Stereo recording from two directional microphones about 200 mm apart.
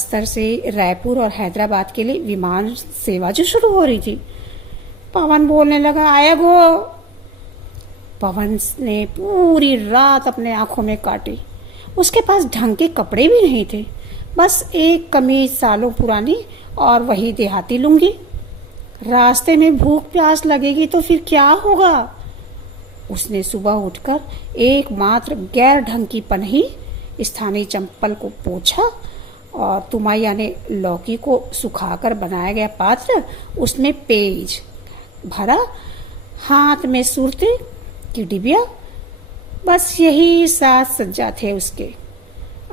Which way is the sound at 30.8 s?
25° right (ahead or behind).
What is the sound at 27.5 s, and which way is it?
Music, 55° right (ahead or behind).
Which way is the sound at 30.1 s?
50° right (ahead or behind).